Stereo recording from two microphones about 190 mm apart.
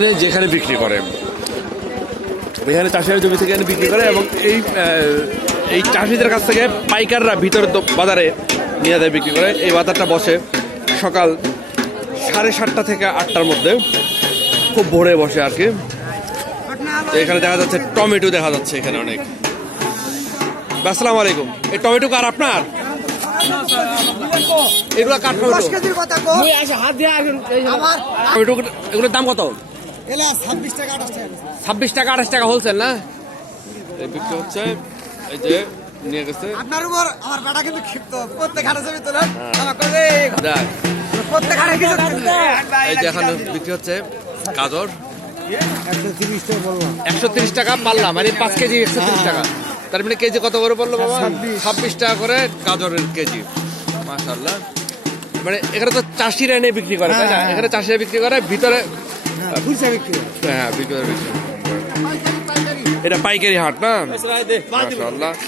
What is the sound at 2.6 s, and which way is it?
Speech, 20° right (ahead or behind).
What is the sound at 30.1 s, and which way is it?
Speech, 40° right (ahead or behind).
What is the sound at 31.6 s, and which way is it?
Speech, 10° right (ahead or behind).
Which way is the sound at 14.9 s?
10° right (ahead or behind).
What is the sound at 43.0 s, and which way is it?
A man's voice, centre (ahead or behind).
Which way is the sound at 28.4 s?
5° right (ahead or behind).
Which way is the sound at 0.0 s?
20° right (ahead or behind).